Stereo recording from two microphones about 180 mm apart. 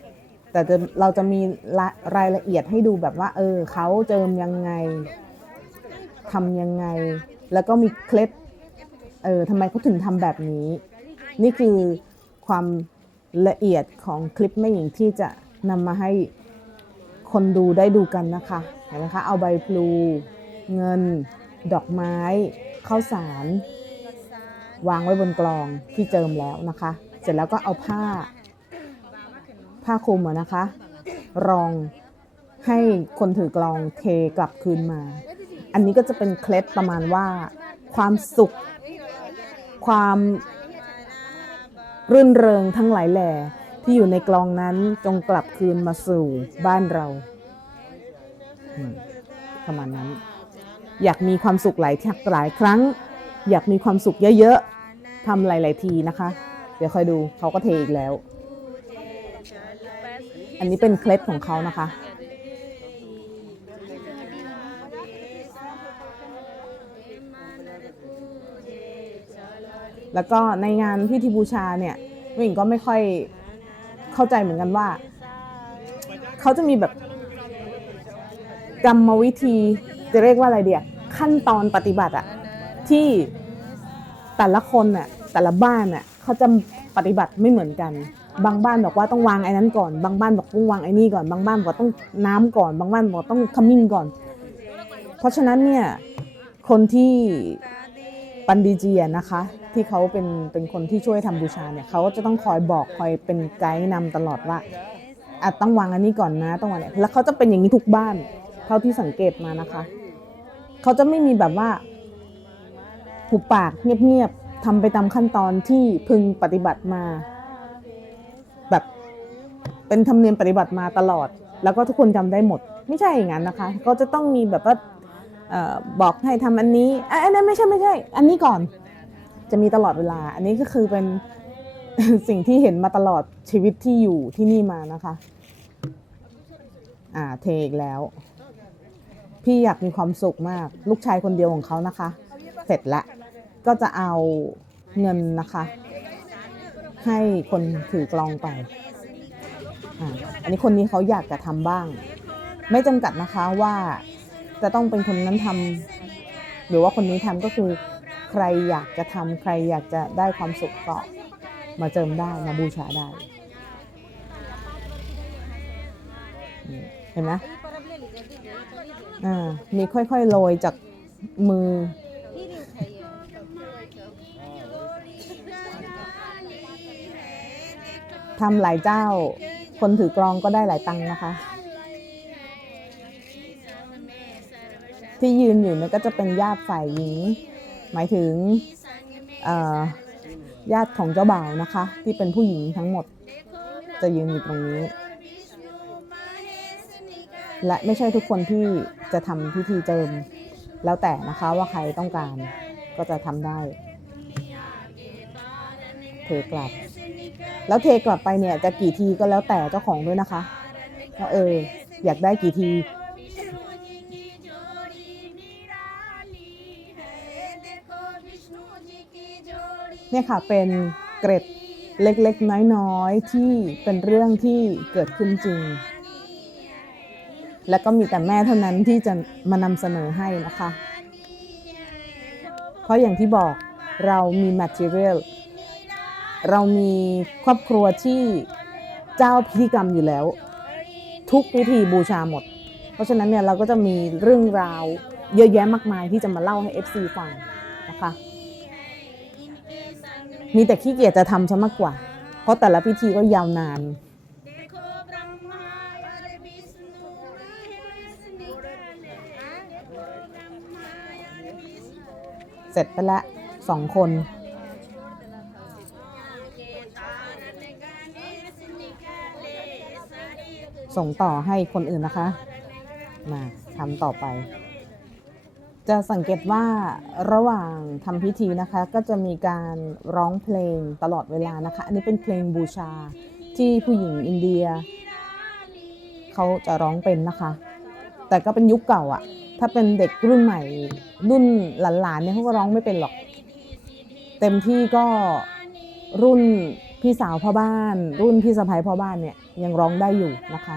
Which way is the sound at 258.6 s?
55° left (ahead or behind).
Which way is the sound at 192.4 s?
20° left (ahead or behind).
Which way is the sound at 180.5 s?
Centre (ahead or behind).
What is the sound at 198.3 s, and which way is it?
A woman's voice, 15° right (ahead or behind).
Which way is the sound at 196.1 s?
90° left.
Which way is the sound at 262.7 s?
Centre (ahead or behind).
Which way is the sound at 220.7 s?
70° left (ahead or behind).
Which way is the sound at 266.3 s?
90° left.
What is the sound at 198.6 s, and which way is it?
Speech, centre (ahead or behind).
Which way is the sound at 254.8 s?
70° left (ahead or behind).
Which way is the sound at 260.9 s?
70° left (ahead or behind).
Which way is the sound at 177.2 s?
85° left.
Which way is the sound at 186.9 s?
10° right (ahead or behind).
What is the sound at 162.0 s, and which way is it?
Speech, centre (ahead or behind).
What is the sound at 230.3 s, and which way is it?
Speech, 40° left (ahead or behind).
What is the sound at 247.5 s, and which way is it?
Music, 40° left (ahead or behind).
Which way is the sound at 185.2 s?
Centre (ahead or behind).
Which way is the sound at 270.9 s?
Centre (ahead or behind).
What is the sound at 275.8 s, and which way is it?
A woman's voice, centre (ahead or behind).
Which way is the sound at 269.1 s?
65° left (ahead or behind).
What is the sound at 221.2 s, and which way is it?
Speech, centre (ahead or behind).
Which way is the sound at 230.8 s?
40° left (ahead or behind).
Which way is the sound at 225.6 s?
40° left (ahead or behind).